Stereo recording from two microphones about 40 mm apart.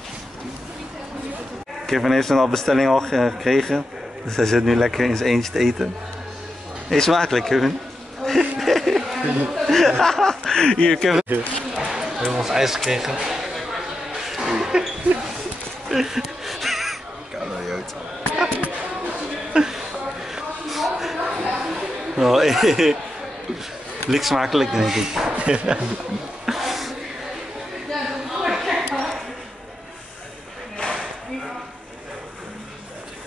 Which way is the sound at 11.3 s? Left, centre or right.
Right.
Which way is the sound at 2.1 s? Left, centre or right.
Centre.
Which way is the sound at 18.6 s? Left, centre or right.
Right.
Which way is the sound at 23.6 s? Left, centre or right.
Centre.